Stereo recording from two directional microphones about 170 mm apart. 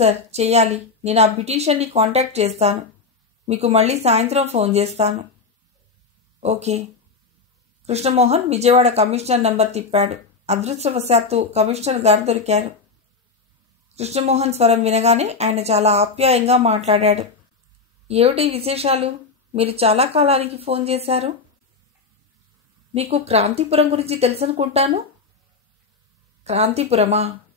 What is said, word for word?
Sir చేయాలి. నేను ఆ బ్యూటీషియన్ని కాంటాక్ట్ చేస్తాను. మీకు మళ్ళీ సాయంత్రం ఫోన్ చేస్తాను. Okay. Krishnamohan Vijayawada commissioner number తిప్పాడు. అదృష్టవశాత్తు కమిషనర్ గారు దొరికారు. కృష్ణమోహన్ స్వరం వినగానే ఆయన చాలా ఆప్యాయంగా మాట్లాడాడు. ఏమిటి విశేషాలు? మీరు చాలా కాలానికి ఫోన్ చేశారు. మీకు క్రాంతిపురం గురించి తెలుసనుకుంటాను. క్రాంతిపురమా?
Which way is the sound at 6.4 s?
40° right (ahead or behind).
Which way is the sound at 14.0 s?
40° right (ahead or behind).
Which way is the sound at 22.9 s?
35° right (ahead or behind).